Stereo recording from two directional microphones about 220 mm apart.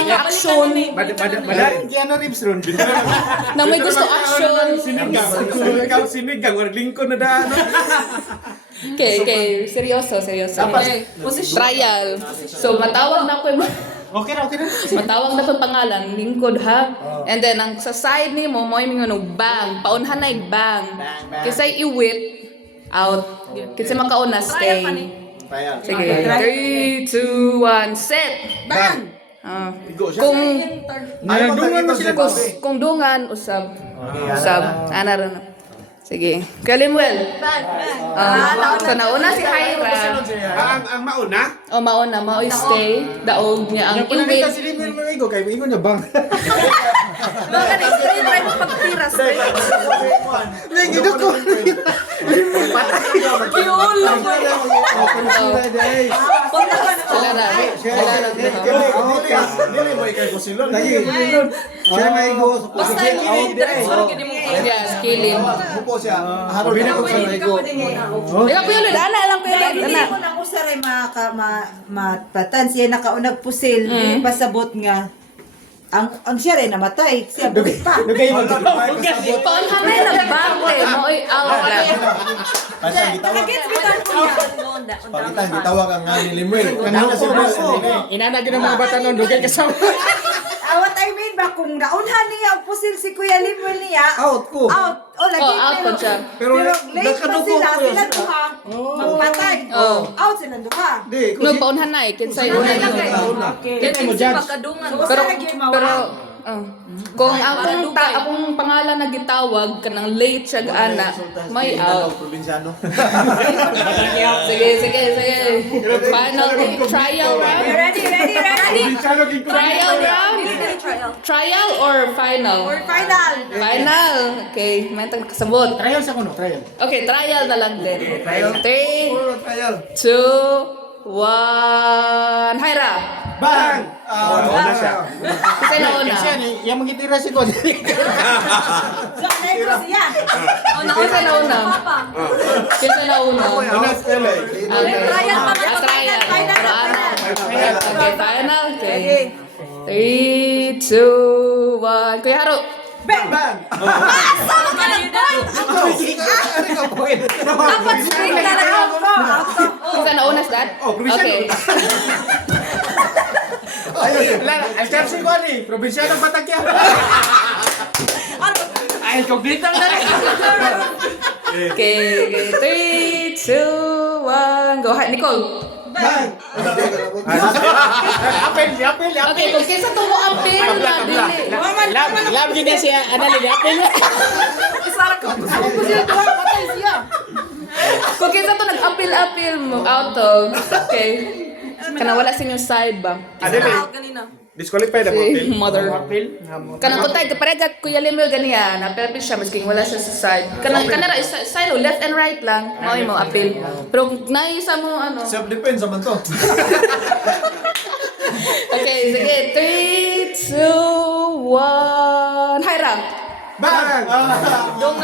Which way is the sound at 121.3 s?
20° left (ahead or behind).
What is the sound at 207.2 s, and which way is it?
Speech, 15° left (ahead or behind).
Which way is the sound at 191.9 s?
10° left (ahead or behind).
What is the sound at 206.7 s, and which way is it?
Speech, 5° left (ahead or behind).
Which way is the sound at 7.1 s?
15° left (ahead or behind).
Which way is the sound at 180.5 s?
15° left (ahead or behind).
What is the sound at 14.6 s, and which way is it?
A woman's voice, 15° left (ahead or behind).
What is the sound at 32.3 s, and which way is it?
A woman's voice, 10° left (ahead or behind).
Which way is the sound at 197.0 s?
15° left (ahead or behind).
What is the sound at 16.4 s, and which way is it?
A woman's voice, 20° left (ahead or behind).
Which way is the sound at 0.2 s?
15° left (ahead or behind).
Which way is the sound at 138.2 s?
10° left (ahead or behind).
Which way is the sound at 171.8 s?
15° left (ahead or behind).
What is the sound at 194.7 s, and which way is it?
A woman's voice, 10° left (ahead or behind).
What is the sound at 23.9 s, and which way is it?
A woman's voice, 15° left (ahead or behind).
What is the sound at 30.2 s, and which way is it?
A woman's voice, 15° left (ahead or behind).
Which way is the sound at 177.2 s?
5° left (ahead or behind).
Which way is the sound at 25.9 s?
10° left (ahead or behind).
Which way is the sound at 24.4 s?
Centre (ahead or behind).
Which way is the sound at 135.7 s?
20° left (ahead or behind).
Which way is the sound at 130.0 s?
20° left (ahead or behind).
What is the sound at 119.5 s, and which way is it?
Chatter, 25° left (ahead or behind).